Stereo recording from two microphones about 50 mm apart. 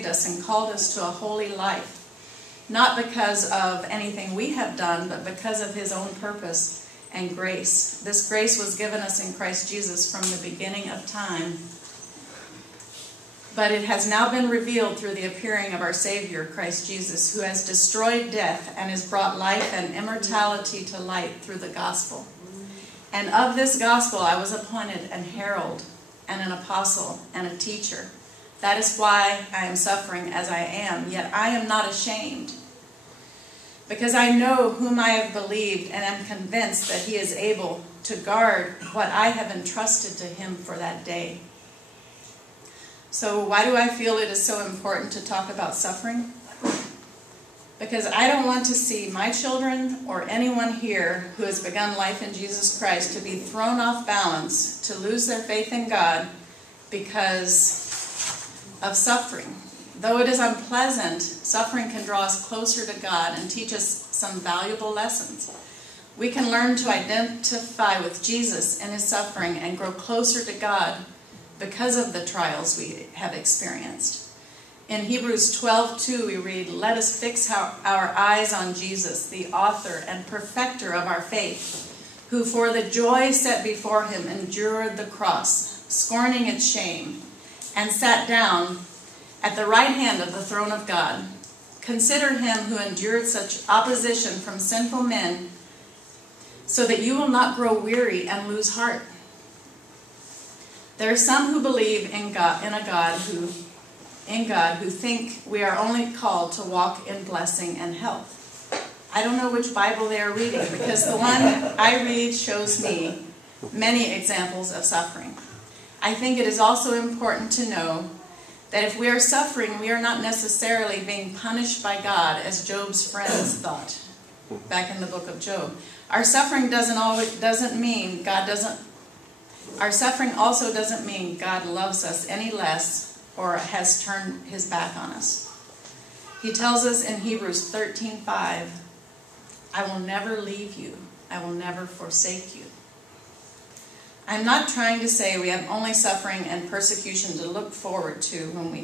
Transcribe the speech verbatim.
us and called us to a holy life, not because of anything we have done, but because of his own purpose and grace. This grace was given us in Christ Jesus from the beginning of time, but it has now been revealed through the appearing of our Savior, Christ Jesus, who has destroyed death and has brought life and immortality to light through the gospel. And of this gospel I was appointed an herald and an apostle and a teacher. That is why I am suffering as I am, yet I am not ashamed, because I know whom I have believed and am convinced that he is able to guard what I have entrusted to him for that day. So why do I feel it is so important to talk about suffering? Because I don't want to see my children or anyone here who has begun life in Jesus Christ to be thrown off balance, to lose their faith in God because of suffering. Though it is unpleasant, suffering can draw us closer to God and teach us some valuable lessons. We can learn to identify with Jesus in his suffering and grow closer to God because of the trials we have experienced. In Hebrews twelve two we read, "Let us fix our, our eyes on Jesus, the author and perfecter of our faith, who for the joy set before him endured the cross, scorning its shame, and sat down at the right hand of the throne of God. Consider him who endured such opposition from sinful men, so that you will not grow weary and lose heart." There are some who believe in God, in a God who, in God, who think we are only called to walk in blessing and health. I don't know which Bible they are reading, because the one I read shows me many examples of suffering. I think it is also important to know that if we are suffering, we are not necessarily being punished by God, as Job's friends thought back in the book of Job. Our suffering doesn't always doesn't mean God doesn't. Our suffering also doesn't mean God loves us any less or has turned his back on us. He tells us in Hebrews thirteen five, "I will never leave you. I will never forsake you." I'm not trying to say we have only suffering and persecution to look forward to when we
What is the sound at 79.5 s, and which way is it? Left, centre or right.
A woman's voice, centre.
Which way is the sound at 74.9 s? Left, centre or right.
Right.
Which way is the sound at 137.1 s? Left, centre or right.
Centre.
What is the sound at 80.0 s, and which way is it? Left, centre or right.
A woman's voice, centre.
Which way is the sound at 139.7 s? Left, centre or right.
Right.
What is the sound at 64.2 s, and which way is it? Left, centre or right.
A woman's voice, centre.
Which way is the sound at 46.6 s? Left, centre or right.
Centre.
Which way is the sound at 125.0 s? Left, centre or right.
Centre.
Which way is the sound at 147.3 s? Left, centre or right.
Right.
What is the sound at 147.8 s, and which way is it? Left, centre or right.
Speech, centre.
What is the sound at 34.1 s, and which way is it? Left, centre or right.
A woman's voice, centre.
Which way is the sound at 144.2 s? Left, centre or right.
Centre.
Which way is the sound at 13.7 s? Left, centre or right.
Centre.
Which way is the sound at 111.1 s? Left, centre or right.
Centre.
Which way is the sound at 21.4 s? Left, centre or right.
Centre.